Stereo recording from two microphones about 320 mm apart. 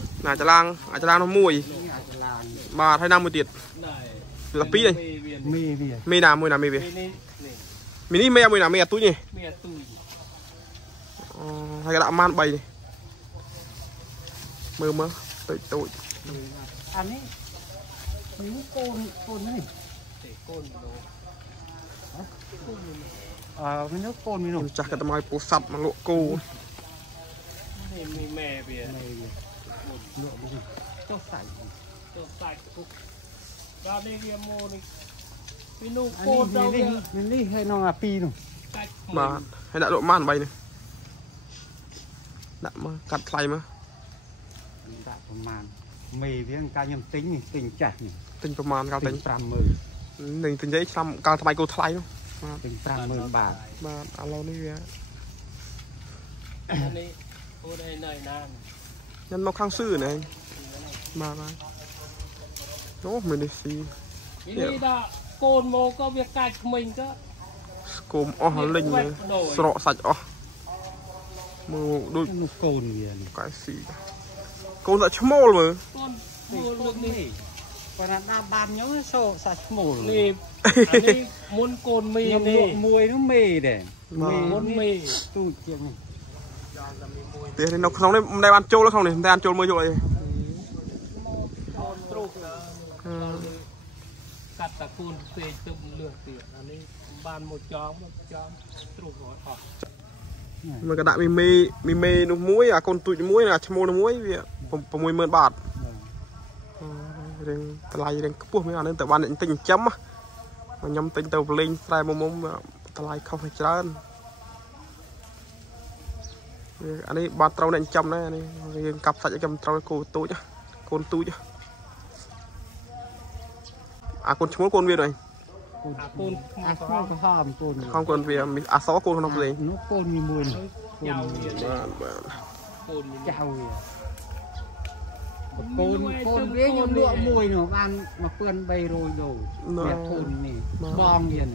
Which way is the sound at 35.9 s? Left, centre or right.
Left.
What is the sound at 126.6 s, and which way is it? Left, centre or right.
Speech, left.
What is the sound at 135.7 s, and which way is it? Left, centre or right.
A man's voice, left.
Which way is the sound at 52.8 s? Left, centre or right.
Left.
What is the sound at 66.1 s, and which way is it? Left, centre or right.
Speech, centre.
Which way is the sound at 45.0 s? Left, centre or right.
Left.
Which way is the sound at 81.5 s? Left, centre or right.
Left.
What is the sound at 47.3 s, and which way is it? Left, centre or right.
Speech, left.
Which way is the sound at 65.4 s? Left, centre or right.
Left.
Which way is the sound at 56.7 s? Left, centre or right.
Left.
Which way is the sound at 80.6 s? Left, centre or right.
Centre.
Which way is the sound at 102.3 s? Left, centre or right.
Centre.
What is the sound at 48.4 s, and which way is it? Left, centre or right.
Speech, centre.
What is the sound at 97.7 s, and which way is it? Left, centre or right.
Speech, centre.